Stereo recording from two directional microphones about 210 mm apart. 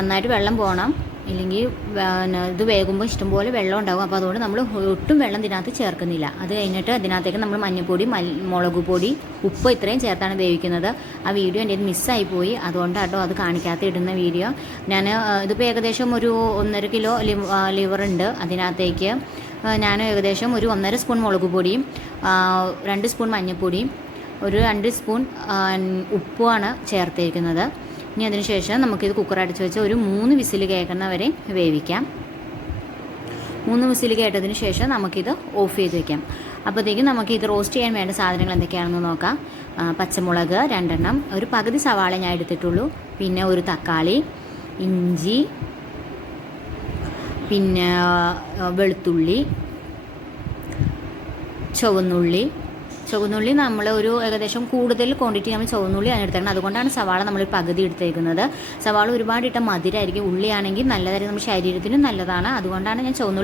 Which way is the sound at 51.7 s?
5° left (ahead or behind).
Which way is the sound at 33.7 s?
10° left (ahead or behind).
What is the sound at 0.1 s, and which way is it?
A woman's voice, 5° left (ahead or behind).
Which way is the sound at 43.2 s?
10° left (ahead or behind).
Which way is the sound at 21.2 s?
5° left (ahead or behind).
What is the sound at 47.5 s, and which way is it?
A woman's voice, 10° left (ahead or behind).